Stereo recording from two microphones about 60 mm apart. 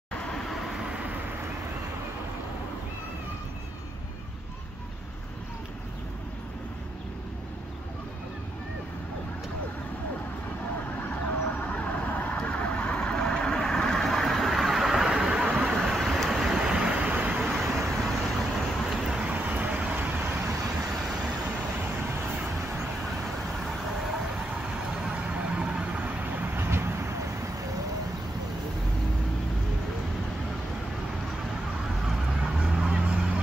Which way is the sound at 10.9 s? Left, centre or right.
Left.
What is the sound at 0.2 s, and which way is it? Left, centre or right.
Vehicle, centre.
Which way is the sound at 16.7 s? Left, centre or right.
Centre.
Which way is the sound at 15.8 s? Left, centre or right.
Centre.